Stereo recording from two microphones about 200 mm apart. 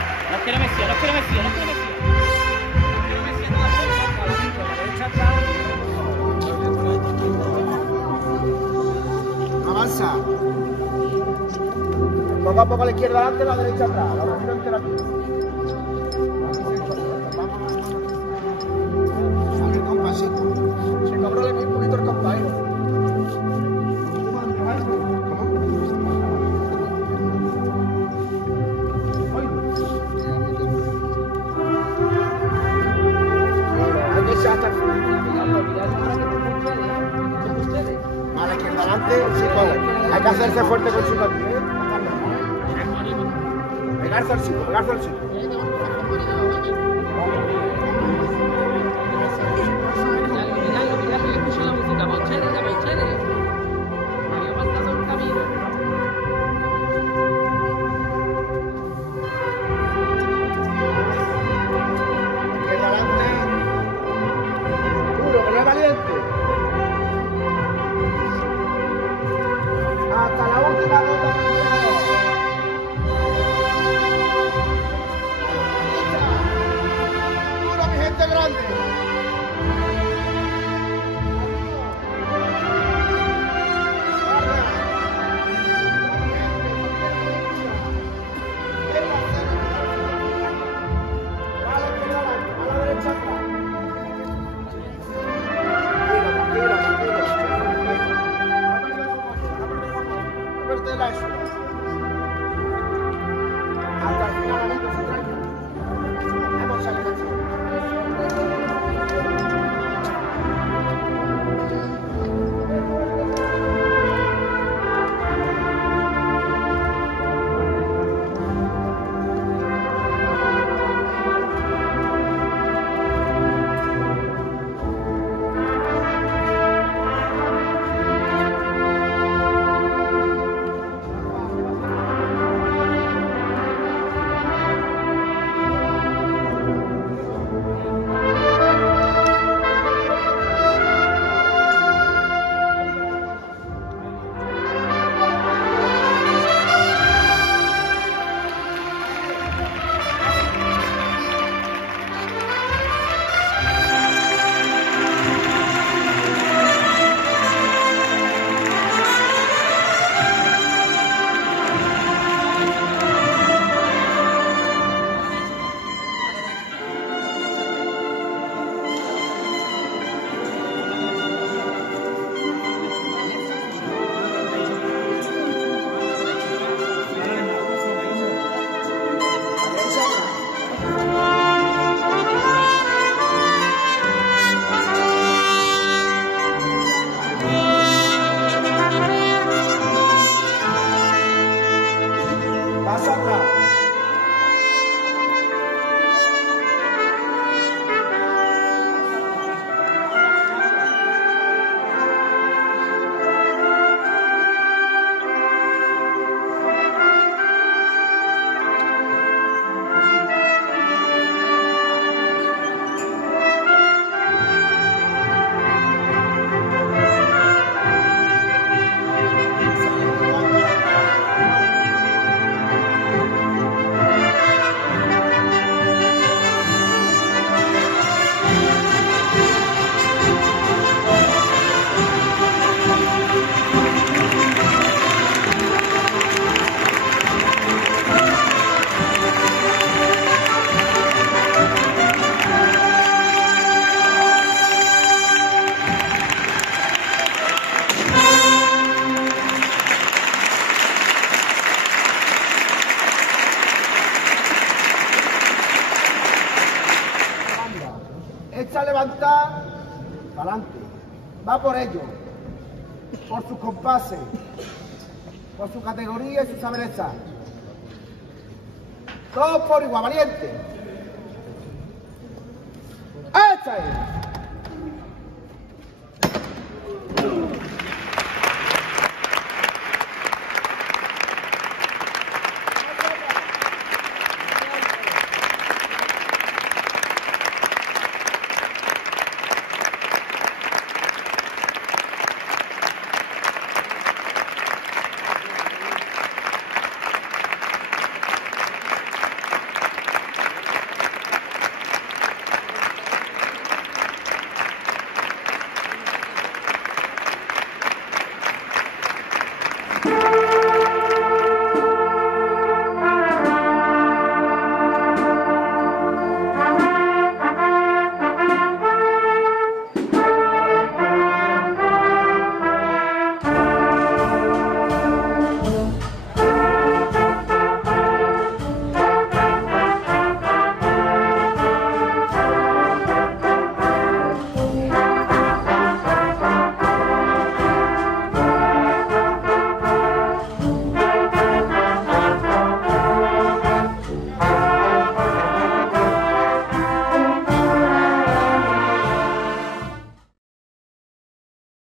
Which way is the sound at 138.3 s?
20° left (ahead or behind).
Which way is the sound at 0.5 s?
5° right (ahead or behind).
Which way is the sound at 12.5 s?
5° right (ahead or behind).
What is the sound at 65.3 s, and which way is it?
Chatter, 50° right (ahead or behind).